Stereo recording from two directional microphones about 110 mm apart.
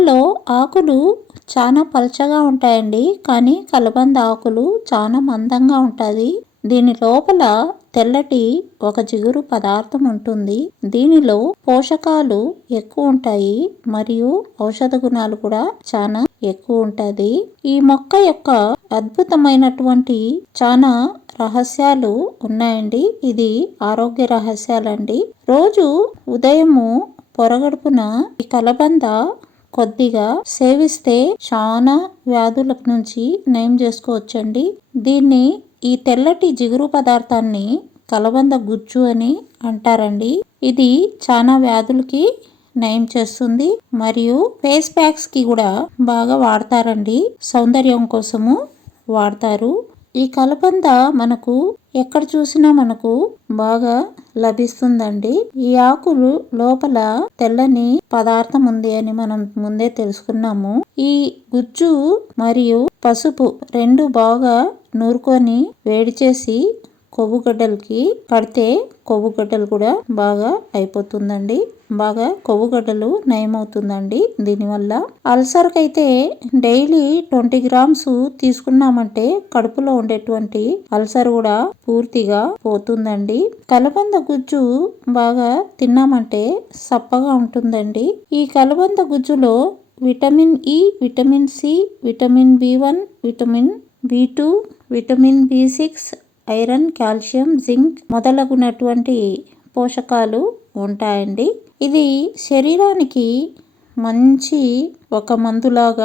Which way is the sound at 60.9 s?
40° left (ahead or behind).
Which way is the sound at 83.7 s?
35° left (ahead or behind).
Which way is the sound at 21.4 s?
35° left (ahead or behind).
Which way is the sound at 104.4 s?
35° left (ahead or behind).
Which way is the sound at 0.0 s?
50° left (ahead or behind).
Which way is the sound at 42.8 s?
40° left (ahead or behind).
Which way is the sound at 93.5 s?
20° left (ahead or behind).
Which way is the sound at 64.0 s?
35° left (ahead or behind).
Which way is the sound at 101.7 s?
35° left (ahead or behind).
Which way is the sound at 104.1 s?
15° left (ahead or behind).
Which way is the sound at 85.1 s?
35° left (ahead or behind).